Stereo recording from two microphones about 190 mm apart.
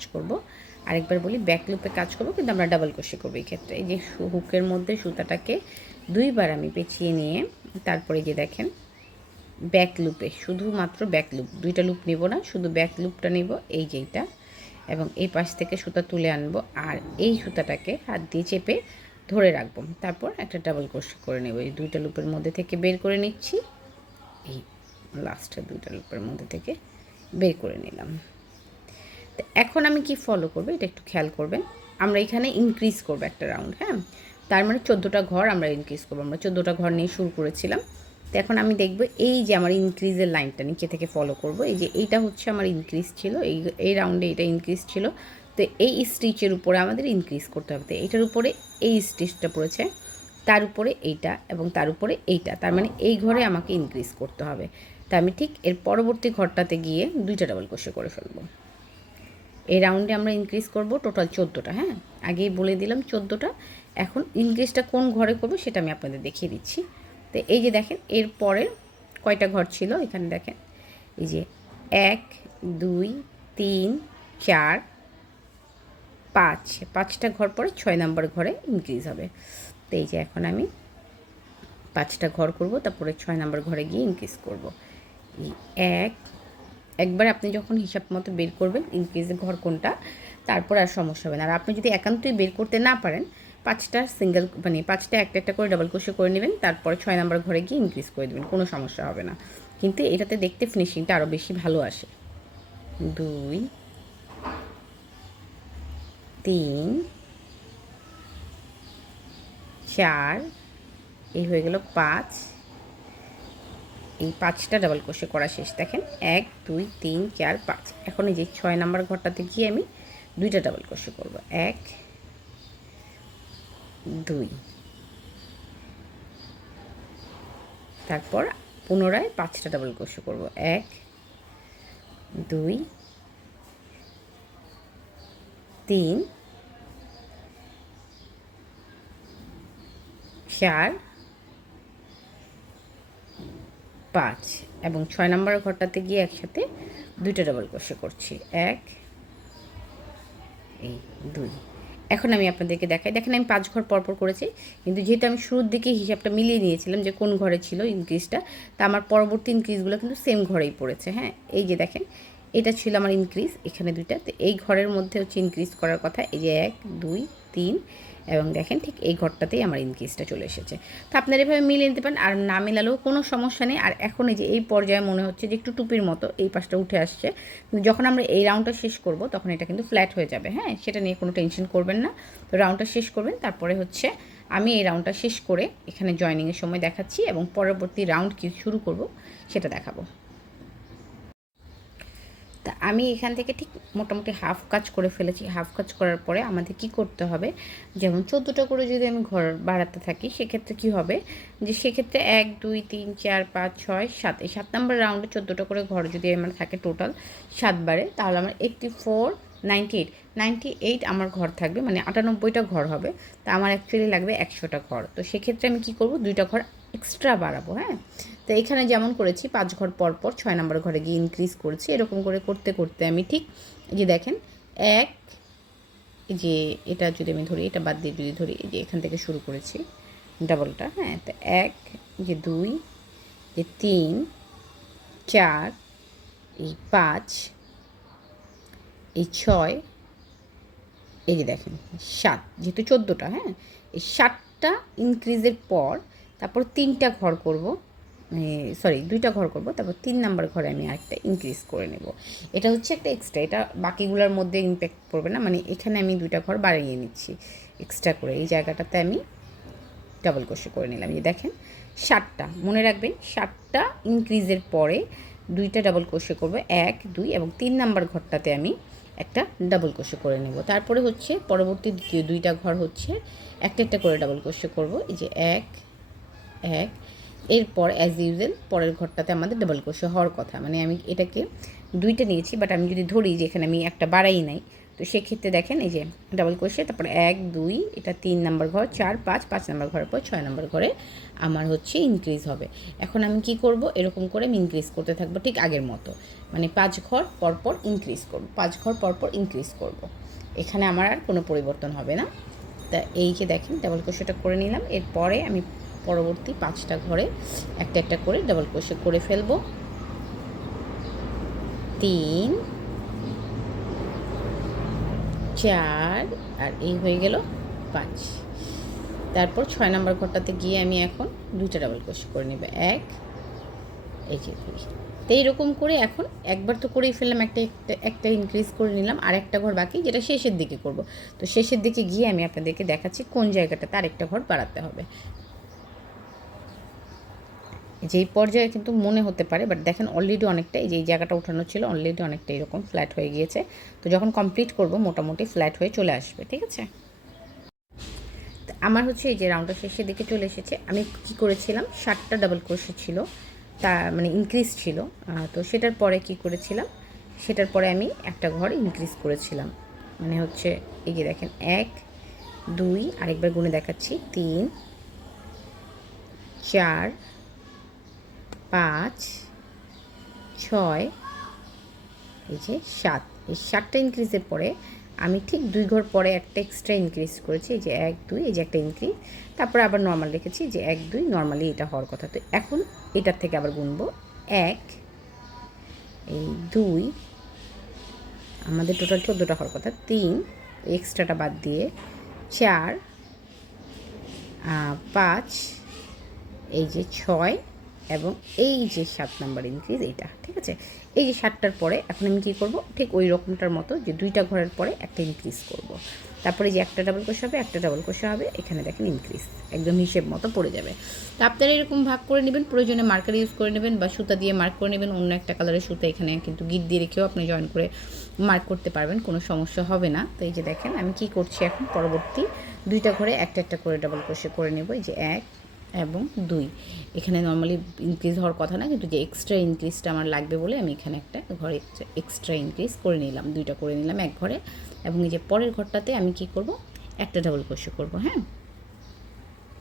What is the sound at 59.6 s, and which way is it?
Speech, 10° right (ahead or behind).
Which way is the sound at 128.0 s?
10° right (ahead or behind).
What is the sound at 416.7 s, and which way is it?
A woman's voice, 25° right (ahead or behind).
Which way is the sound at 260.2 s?
15° right (ahead or behind).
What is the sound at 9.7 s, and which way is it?
A woman's voice, 5° right (ahead or behind).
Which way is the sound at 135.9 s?
10° right (ahead or behind).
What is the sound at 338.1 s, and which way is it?
Speech, 15° right (ahead or behind).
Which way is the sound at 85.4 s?
10° right (ahead or behind).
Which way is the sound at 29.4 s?
10° right (ahead or behind).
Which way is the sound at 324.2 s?
25° right (ahead or behind).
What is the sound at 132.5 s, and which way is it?
Speech, 10° right (ahead or behind).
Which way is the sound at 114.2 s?
10° right (ahead or behind).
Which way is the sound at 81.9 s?
10° right (ahead or behind).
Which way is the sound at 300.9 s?
20° right (ahead or behind).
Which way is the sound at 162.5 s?
10° right (ahead or behind).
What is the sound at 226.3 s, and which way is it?
A woman's voice, 25° right (ahead or behind).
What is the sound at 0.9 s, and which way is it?
Speech, 10° right (ahead or behind).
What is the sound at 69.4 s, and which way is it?
Speech, 10° right (ahead or behind).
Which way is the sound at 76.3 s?
5° right (ahead or behind).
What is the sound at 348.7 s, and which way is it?
A woman's voice, 15° right (ahead or behind).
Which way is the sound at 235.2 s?
20° right (ahead or behind).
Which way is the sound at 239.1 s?
20° right (ahead or behind).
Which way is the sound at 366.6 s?
15° right (ahead or behind).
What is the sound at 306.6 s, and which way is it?
A woman's voice, 25° right (ahead or behind).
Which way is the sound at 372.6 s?
15° right (ahead or behind).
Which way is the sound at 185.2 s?
5° right (ahead or behind).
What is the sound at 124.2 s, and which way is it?
Speech, 10° right (ahead or behind).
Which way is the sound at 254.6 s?
10° right (ahead or behind).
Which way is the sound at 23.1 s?
5° right (ahead or behind).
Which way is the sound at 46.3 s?
5° right (ahead or behind).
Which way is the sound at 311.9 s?
25° right (ahead or behind).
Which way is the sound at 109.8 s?
10° right (ahead or behind).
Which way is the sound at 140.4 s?
10° right (ahead or behind).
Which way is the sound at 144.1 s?
10° right (ahead or behind).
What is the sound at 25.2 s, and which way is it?
A woman's voice, 5° right (ahead or behind).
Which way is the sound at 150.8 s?
10° right (ahead or behind).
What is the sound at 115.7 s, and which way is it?
Speech, 10° right (ahead or behind).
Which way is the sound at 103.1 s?
10° right (ahead or behind).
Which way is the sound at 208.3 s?
15° right (ahead or behind).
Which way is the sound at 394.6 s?
15° right (ahead or behind).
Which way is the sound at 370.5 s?
15° right (ahead or behind).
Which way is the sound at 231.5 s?
15° right (ahead or behind).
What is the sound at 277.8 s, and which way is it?
A woman's voice, 25° right (ahead or behind).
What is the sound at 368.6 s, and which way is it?
A woman's voice, 15° right (ahead or behind).